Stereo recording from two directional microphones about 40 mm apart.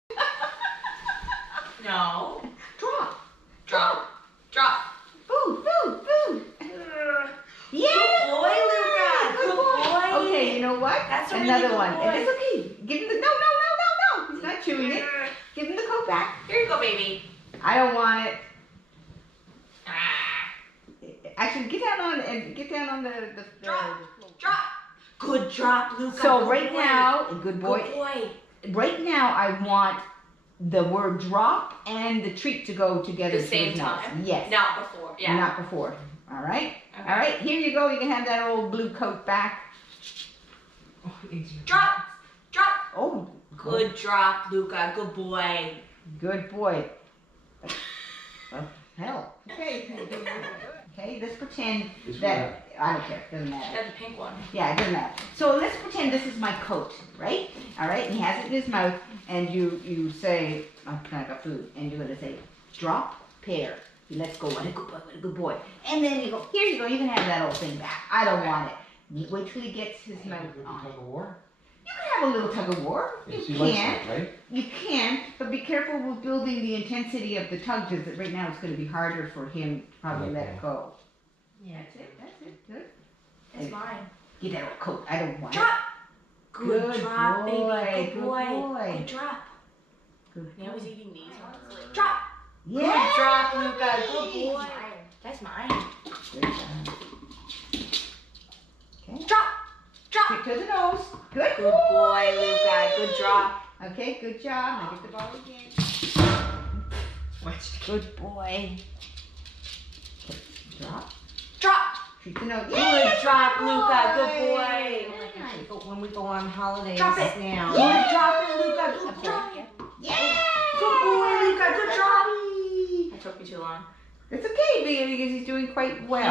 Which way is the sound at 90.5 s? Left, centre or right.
Left.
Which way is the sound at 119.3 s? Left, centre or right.
Left.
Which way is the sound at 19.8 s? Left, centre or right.
Left.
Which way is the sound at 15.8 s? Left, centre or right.
Left.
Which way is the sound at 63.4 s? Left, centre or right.
Left.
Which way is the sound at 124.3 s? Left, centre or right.
Left.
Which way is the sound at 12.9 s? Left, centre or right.
Left.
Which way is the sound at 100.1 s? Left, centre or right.
Left.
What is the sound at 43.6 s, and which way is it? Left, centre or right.
A man's voice, left.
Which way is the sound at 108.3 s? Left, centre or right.
Left.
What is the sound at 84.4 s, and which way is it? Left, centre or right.
A woman's voice, left.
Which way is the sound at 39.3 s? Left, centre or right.
Left.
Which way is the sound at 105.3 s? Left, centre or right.
Left.